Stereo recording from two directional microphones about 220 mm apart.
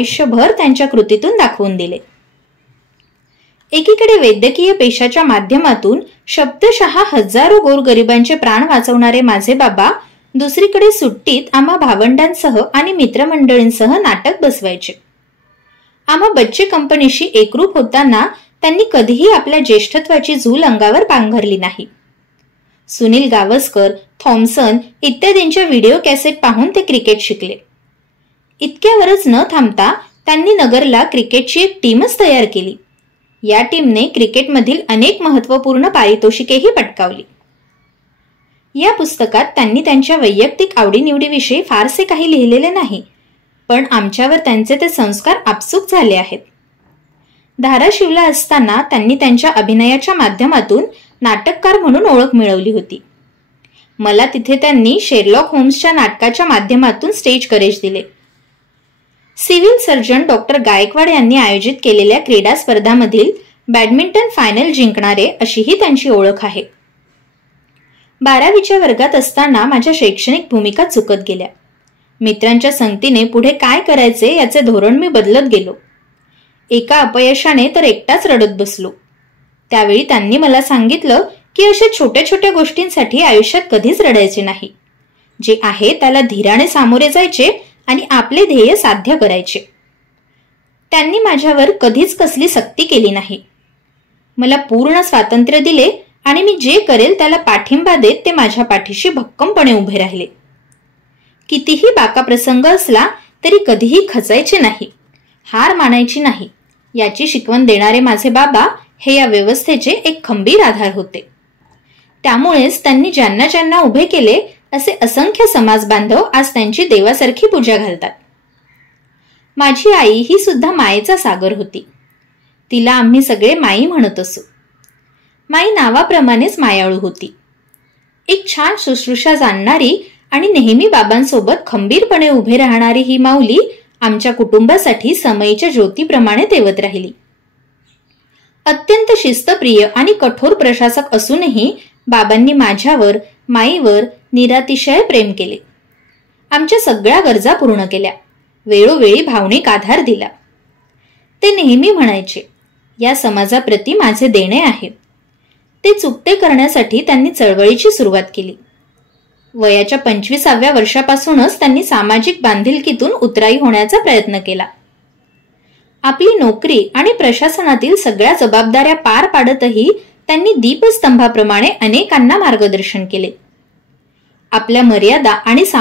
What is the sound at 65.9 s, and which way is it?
Speech, 30° left (ahead or behind).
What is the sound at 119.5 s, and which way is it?
A woman's voice, 30° left (ahead or behind).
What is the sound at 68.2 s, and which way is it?
Speech, 35° left (ahead or behind).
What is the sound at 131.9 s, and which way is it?
Speech, 35° left (ahead or behind).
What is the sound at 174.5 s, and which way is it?
Speech, 35° left (ahead or behind).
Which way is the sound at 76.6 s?
35° left (ahead or behind).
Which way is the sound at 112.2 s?
30° left (ahead or behind).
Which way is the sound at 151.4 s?
30° left (ahead or behind).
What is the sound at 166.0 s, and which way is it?
Speech, 30° left (ahead or behind).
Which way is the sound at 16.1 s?
30° left (ahead or behind).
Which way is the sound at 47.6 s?
35° left (ahead or behind).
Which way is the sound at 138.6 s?
30° left (ahead or behind).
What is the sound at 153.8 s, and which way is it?
Speech, 30° left (ahead or behind).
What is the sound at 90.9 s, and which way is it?
Speech, 30° left (ahead or behind).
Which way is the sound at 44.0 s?
30° left (ahead or behind).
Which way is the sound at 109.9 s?
35° left (ahead or behind).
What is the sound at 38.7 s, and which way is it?
A woman's voice, 30° left (ahead or behind).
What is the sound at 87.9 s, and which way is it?
Speech, 35° left (ahead or behind).